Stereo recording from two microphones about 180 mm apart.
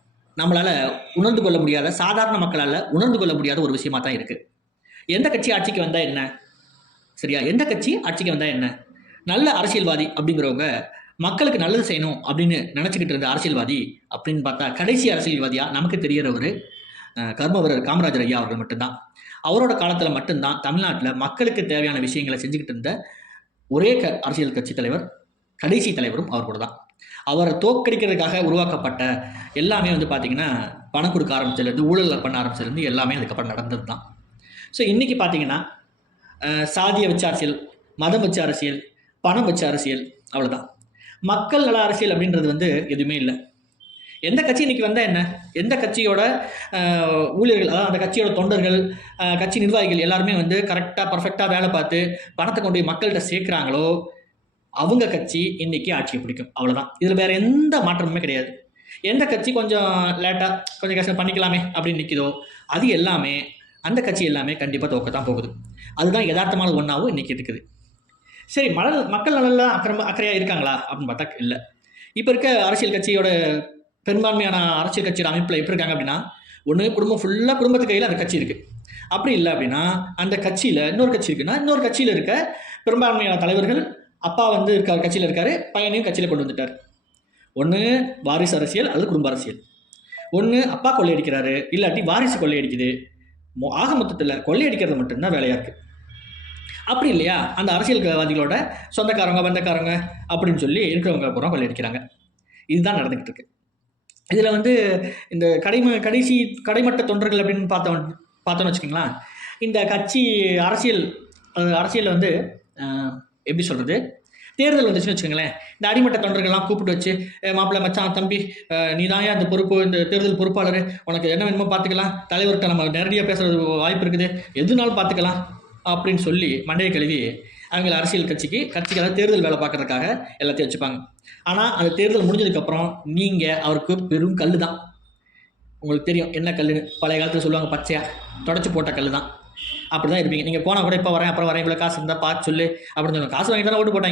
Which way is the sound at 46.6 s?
60° right (ahead or behind).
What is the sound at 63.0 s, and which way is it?
Speech, 60° right (ahead or behind).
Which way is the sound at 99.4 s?
60° right (ahead or behind).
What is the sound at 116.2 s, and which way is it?
A man's voice, 60° right (ahead or behind).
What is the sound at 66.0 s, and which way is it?
A man's voice, 45° right (ahead or behind).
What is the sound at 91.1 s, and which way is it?
Speech, 60° right (ahead or behind).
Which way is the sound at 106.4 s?
65° right (ahead or behind).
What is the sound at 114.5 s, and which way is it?
Speech, 65° right (ahead or behind).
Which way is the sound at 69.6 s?
55° right (ahead or behind).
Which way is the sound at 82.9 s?
55° right (ahead or behind).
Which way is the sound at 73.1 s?
60° right (ahead or behind).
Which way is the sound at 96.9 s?
60° right (ahead or behind).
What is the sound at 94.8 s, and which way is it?
Speech, 60° right (ahead or behind).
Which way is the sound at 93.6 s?
70° right (ahead or behind).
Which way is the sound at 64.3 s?
60° right (ahead or behind).